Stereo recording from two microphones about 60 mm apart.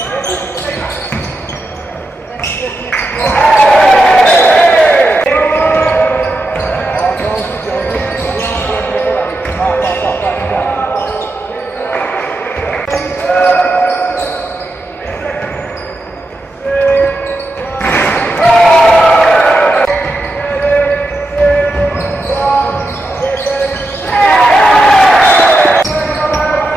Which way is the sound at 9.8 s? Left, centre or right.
Left.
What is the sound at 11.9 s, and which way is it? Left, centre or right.
Basketball bounce, centre.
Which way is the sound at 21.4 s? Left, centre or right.
Left.